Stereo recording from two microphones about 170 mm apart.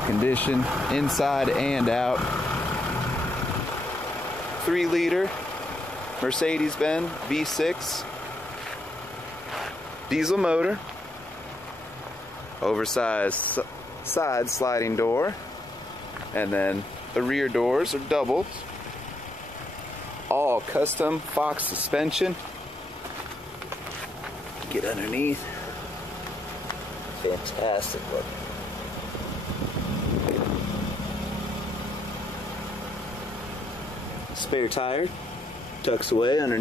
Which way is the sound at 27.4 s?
30° left (ahead or behind).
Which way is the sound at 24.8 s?
10° left (ahead or behind).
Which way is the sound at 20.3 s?
15° right (ahead or behind).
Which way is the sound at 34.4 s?
30° left (ahead or behind).